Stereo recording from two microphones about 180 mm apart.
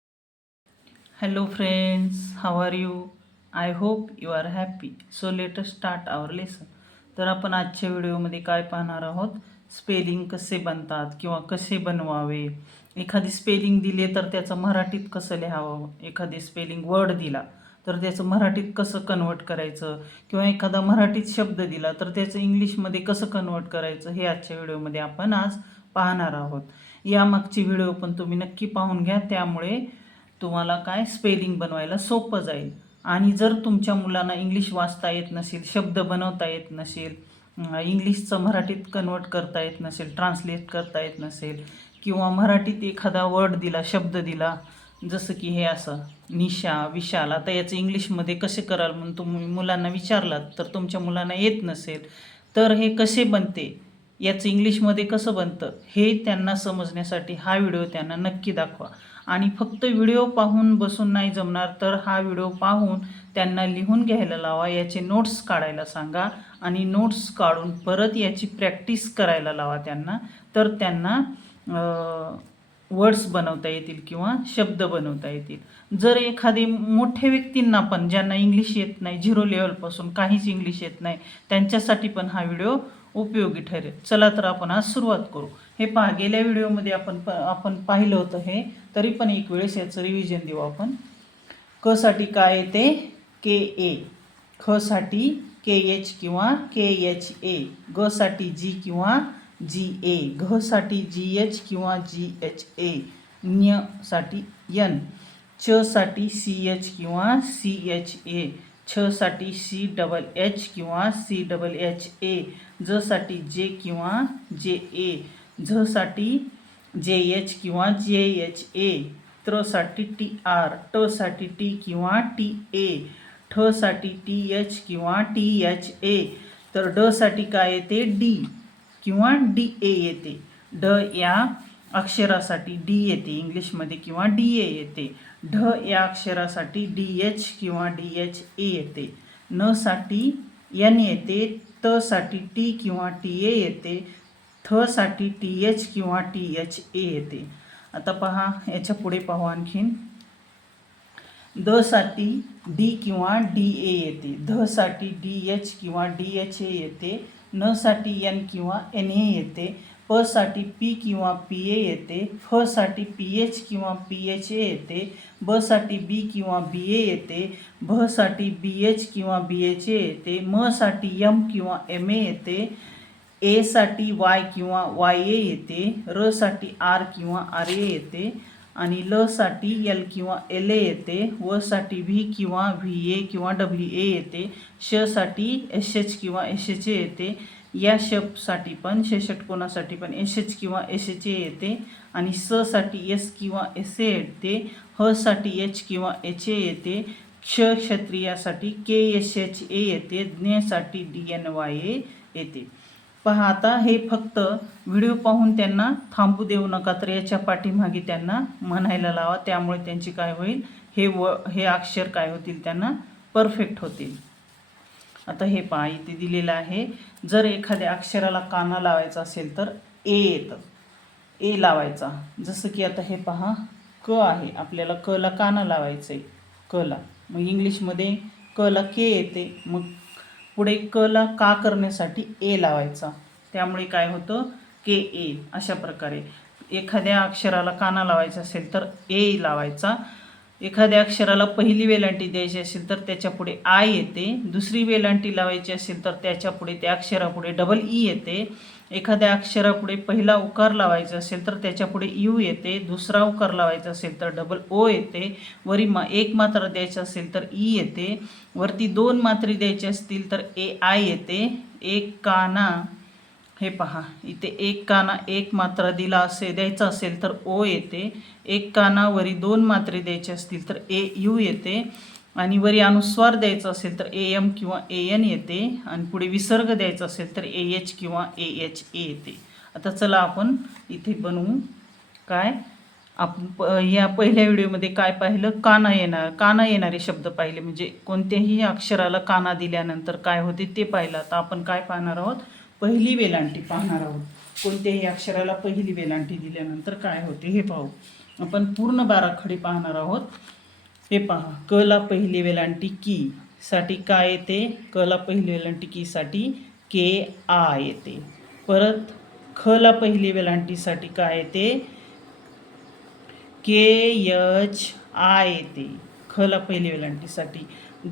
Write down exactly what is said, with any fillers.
Hello friends, how are you? I hope you are happy. So let us start our lesson. तर आपण आजच्या व्हिडिओमध्ये काय पाहणार आहोत? स्पेलिंग कसे बनतात किंवा कसे बनवावे. एखादी स्पेलिंग दिली तर त्याचं मराठीत कसं लिहावं. एखादी स्पेलिंग वर्ड दिला तर त्याचं मराठीत कसं कन्वर्ट करायचं किंवा एखादा मराठीत शब्द दिला तर त्याचं इंग्लिशमध्ये कसं कन्वर्ट करायचं हे आजच्या व्हिडिओमध्ये आपण आज पाहणार आहोत. यामागची व्हिडिओ पण तुम्ही नक्की पाहून घ्या, त्यामुळे तुम्हाला काय स्पेलिंग बनवायला सोपं जाईल. आणि जर तुमच्या मुलांना इंग्लिश वाचता येत नसेल, शब्द बनवता येत नसेल, इंग्लिशचं मराठीत कन्वर्ट करता येत नसेल, ट्रान्सलेट करता येत नसेल किंवा मराठीत एखादा वर्ड दिला, शब्द दिला, जसं की हे असं निशा, विशाल, आता याचं इंग्लिशमध्ये कसे कराल म्हणून तुम्ही मुलांना विचारलात तर तुमच्या मुलांना येत नसेल तर हे कसे बनते, याचं इंग्लिशमध्ये कसं बनतं हे त्यांना समजण्यासाठी हा व्हिडिओ त्यांना नक्की दाखवा. आणि फक्त व्हिडिओ पाहून बसून नाही जमणार तर हा व्हिडिओ पाहून त्यांना लिहून घ्यायला लावा, याचे नोट्स काढायला सांगा आणि नोट्स काढून परत याची प्रॅक्टिस करायला लावा त्यांना. तर त्यांना वर्ड्स बनवता येतील किंवा शब्द बनवता येतील. जर एखादी मोठ्या व्यक्तींना पण ज्यांना इंग्लिश येत नाही, झिरो लेवलपासून काहीच इंग्लिश येत नाही, त्यांच्यासाठी पण हा व्हिडिओ उपयोगी ठरेल. चला तर आपण आज सुरुवात करू. हे पहा, गेल्या व्हिडिओमध्ये आपण प आपण पाहिलं होतं हे, तरी पण एक वेळेस याचं रिव्हिजन देऊ आपण. क साठी काय येते? के ए. ख साठी के एच किंवा के एच ए. ग साठी जी किंवा जी ए. घ साठी जी एच किंवा जी एच ए. न्य साठी यन. च साठी सी एच किंवा सी एच ए. छ साठी सी डबल एच किंवा सी डबल एच ए. ज साठी जे किंवा जे ए. झ साठी जे एच किंवा जे एच ए. त्र साठी टी आर. ट साठी टी किंवा टी ए. ठ साठी टी एच किंवा टी एच ए. तर ड साठी काय येते? डी किंवा डी ए येते. ड या अक्षरासाठी डी येते इंग्लिशमध्ये किंवा डी ए येते. ढ या अक्षरासाठी डी एच किंवा डी एच ए येते. न साठी एन येते. त साठी टी किंवा टी ए येते. थ साठी टी एच किंवा टी एच ए येते. आता पहा, याच्या पुढे पाहू आणखीन. द साठी डी किंवा डी ए येते. ध साठी डी एच किंवा डी एच ए येते. न साठी एन किंवा एन ए येते. प साठी पी किंवा पी ए येते, फ साठी पी एच किंवा पी एच ए येते, ब साठी बी किंवा बी ए येते, भ साठी बी एच किंवा बी एच ए येते, म साठी एम किंवा एम ए येते, ए साठी वाय किंवा वाय ए येते, र साठी आर किंवा आर ए येते आणि ल साठी एल किंवा एल ए येते, व साठी व्ही किंवा व्ही ए किंवा डब्ल्यू ए येते, श साठी एस एच किंवा एस एच ए येते, या साठी पण श षटकोनासाठी पण एस एच किंवा एस एच ए येते आणि स साठी एस किंवा एस ए येते, ह साठी एच किंवा एच ए येते, क्ष क्षत्रियासाठी के एस एच ए येते, ज्ञ डी एन वाय ए येते. पहा आता हे फक्त व्हिडिओ पाहून त्यांना थांबू देऊ नका, तर याच्या पाठीमागे त्यांना म्हणायला लावा, त्यामुळे त्यांची काय होईल, हे व हे अक्षर काय होतील, त्यांना परफेक्ट होतील. आता हे पहा इथे दिलेलं आहे, जर एखाद्या अक्षराला काना लावायचा असेल तर ए येतं, ए लावायचा. जसं की आता हे पहा क आहे, आपल्याला क ला काना लावायचं आहे, क ला, मग इंग्लिशमध्ये क ला के येते, मग पुढे क ला का करण्यासाठी ए लावायचा, त्यामुळे काय होतं के ए. अशा प्रकारे एखाद्या अक्षराला काना लावायचा असेल तर ए लावायचा, एखाद्या अक्षराला पहिली वेलांटी द्यायची असेल तर त्याच्या पुढे आय येते, दुसरी वेलांटी लावायची असेल तर त्याच्या पुढे त्या अक्षरापुढे डबल ई येते, एखाद्या अक्षरापुढे पहिला उकार लावायचा असेल तर त्याच्या पुढे यू येते, दुसरा उकार लावायचा असेल तर डबल ओ येते, वरी मा एक मात्रा द्यायची असेल तर ई येते, वरती दोन मात्रे द्यायची असतील तर ए आय येते. एक काना, हे पहा इथे एक काना एक मात्रा दिला असे द्यायचा असेल तर ओ येते, एक काना वरी दोन मात्रे द्यायचे असतील तर ए यू येते आणि वरी अनुस्वार द्यायचा असेल तर ए एम किंवा ए एन येते आणि पुढे विसर्ग द्यायचा असेल तर ए एच किंवा ए एच ए येते. आता चला आपण इथे बनवू. काय आपण या पहिल्या व्हिडिओमध्ये काय पाहिलं, काना येणार काना येणारे शब्द पाहिले, म्हणजे कोणत्याही अक्षराला काना दिल्यानंतर काय होते ते पाहिलं. आता आपण काय पाहणार आहोत, पहिली वेलांटी पाहणार आहोत. कोणत्याही अक्षराला पहिली वेलांटी दिल्यानंतर काय होते हे पाहू. आपण पूर्ण बाराखडी पाहणार आहोत. हे पहा, क ला पहिली वेलांटी की साठी काय येते, क ला पहिली वेलांटी की साठी के आ येते. परत ख ला पहिली वेलांटीसाठी काय येते, के एच आय येते, ख ला पहिली वेलांटीसाठी.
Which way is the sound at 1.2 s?
5° left (ahead or behind).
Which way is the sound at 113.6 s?
10° left (ahead or behind).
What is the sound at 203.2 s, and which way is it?
Speech, 20° left (ahead or behind).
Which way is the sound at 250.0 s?
5° left (ahead or behind).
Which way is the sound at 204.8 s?
10° left (ahead or behind).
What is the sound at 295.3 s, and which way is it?
Speech, 35° left (ahead or behind).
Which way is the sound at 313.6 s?
40° left (ahead or behind).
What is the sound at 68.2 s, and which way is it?
Speech, 5° left (ahead or behind).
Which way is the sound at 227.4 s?
25° left (ahead or behind).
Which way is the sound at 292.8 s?
25° left (ahead or behind).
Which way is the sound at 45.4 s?
5° left (ahead or behind).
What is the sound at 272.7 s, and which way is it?
Speech, 5° left (ahead or behind).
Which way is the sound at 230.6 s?
10° left (ahead or behind).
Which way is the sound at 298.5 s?
30° left (ahead or behind).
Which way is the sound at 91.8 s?
20° left (ahead or behind).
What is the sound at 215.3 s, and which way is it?
A woman's voice, 5° left (ahead or behind).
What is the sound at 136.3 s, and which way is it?
A woman's voice, 15° left (ahead or behind).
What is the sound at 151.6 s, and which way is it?
A woman's voice, 10° left (ahead or behind).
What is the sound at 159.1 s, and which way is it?
Speech, 15° left (ahead or behind).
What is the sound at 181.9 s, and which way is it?
Speech, 5° left (ahead or behind).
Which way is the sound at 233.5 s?
10° left (ahead or behind).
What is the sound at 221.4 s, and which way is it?
Speech, 15° left (ahead or behind).